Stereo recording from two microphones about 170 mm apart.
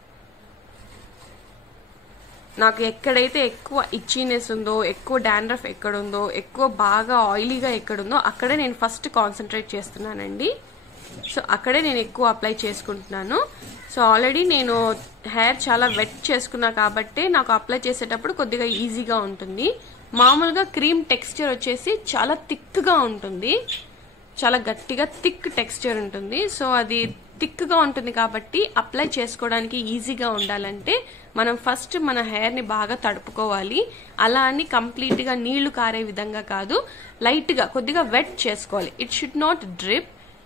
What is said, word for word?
నాకు ఎక్కడైతే ఎక్కువ ఇచ్చినెస్ ఉందో, ఎక్కువ డాండ్రఫ్ ఎక్కడుందో, ఎక్కువ బాగా ఆయిలీగా ఎక్కడుందో అక్కడే నేను ఫస్ట్ కాన్సన్ట్రేట్ చేస్తున్నానండి. సో అక్కడే నేను ఎక్కువ అప్లై చేసుకుంటున్నాను. సో ఆల్రెడీ నేను హెయిర్ చాలా వెట్ చేసుకున్నా కాబట్టి నాకు అప్లై చేసేటప్పుడు కొద్దిగా ఈజీగా ఉంటుంది. మామూలుగా క్రీమ్ టెక్స్చర్ వచ్చేసి చాలా థిక్గా ఉంటుంది, చాలా గట్టిగా థిక్ టెక్స్చర్ ఉంటుంది. సో అది థిక్గా ఉంటుంది కాబట్టి అప్లై చేసుకోవడానికి ఈజీగా ఉండాలంటే మనం ఫస్ట్ మన హెయిర్ని బాగా తడుపుకోవాలి. అలా అని కంప్లీట్గా నీళ్లు కారే విధంగా కాదు, లైట్గా కొద్దిగా వెట్ చేసుకోవాలి. It should not drip,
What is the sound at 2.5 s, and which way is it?
A woman's voice, 15° left (ahead or behind).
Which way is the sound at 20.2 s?
15° left (ahead or behind).